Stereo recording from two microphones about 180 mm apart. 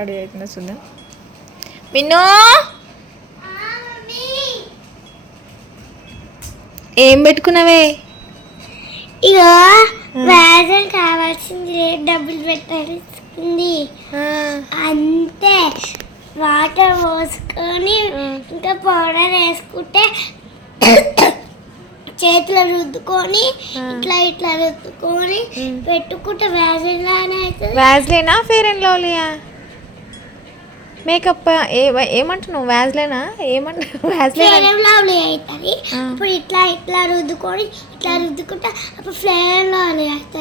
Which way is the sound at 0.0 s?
15° right (ahead or behind).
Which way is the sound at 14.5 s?
25° left (ahead or behind).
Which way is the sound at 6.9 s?
10° right (ahead or behind).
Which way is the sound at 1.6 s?
5° right (ahead or behind).